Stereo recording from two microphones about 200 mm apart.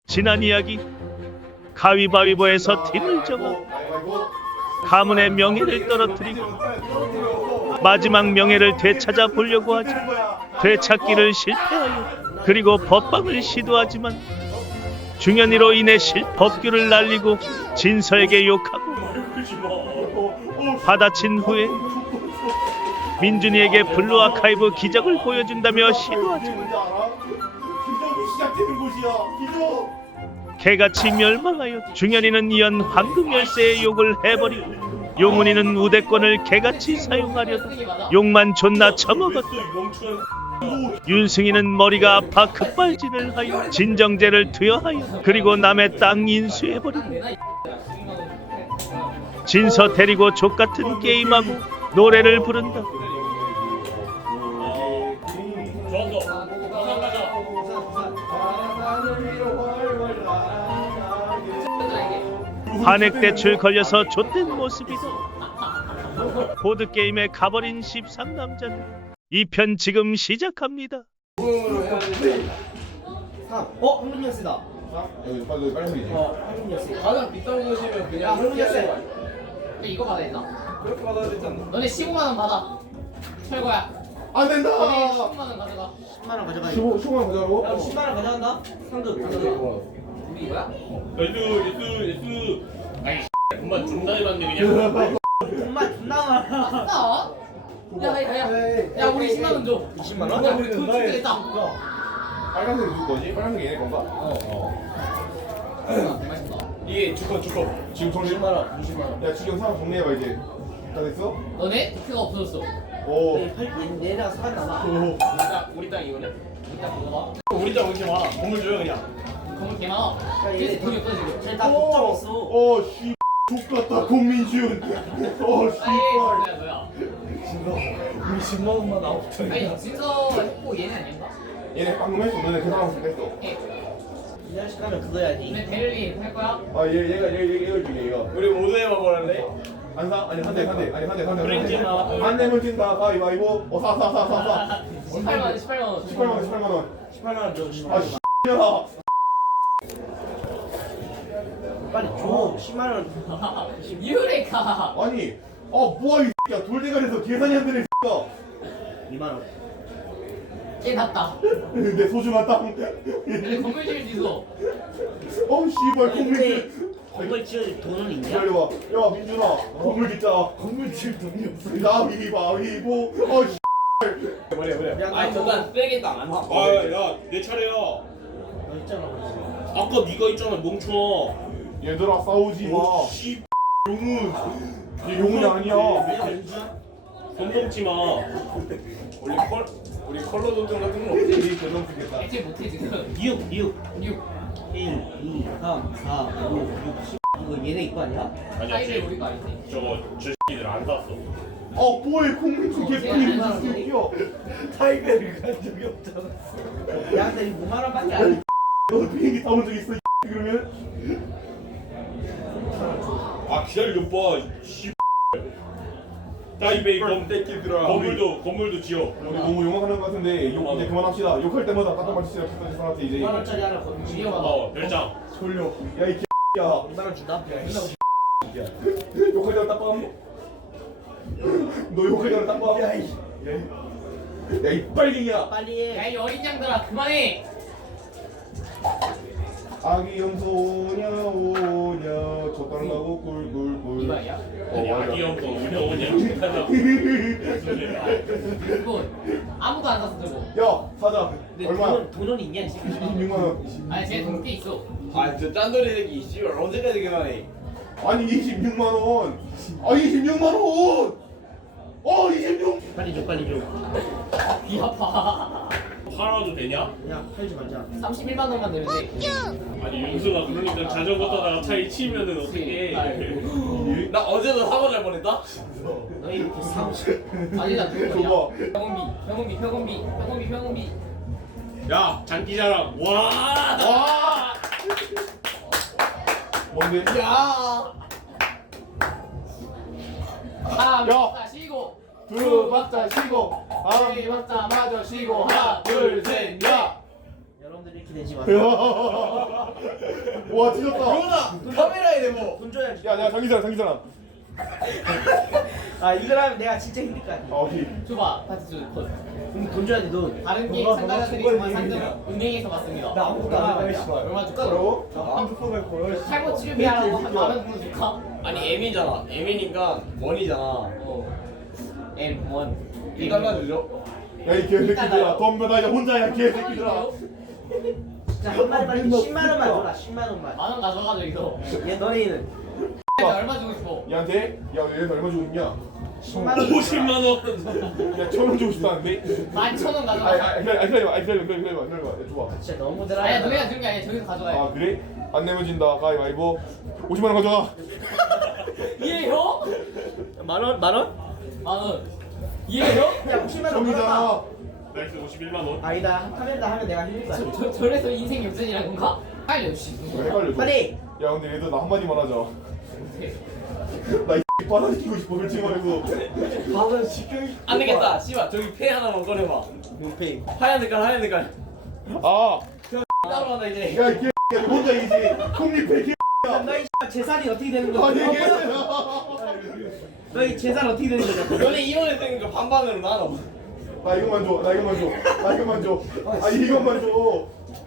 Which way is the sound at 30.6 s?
Centre (ahead or behind).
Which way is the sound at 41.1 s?
Centre (ahead or behind).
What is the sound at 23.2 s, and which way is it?
Speech, centre (ahead or behind).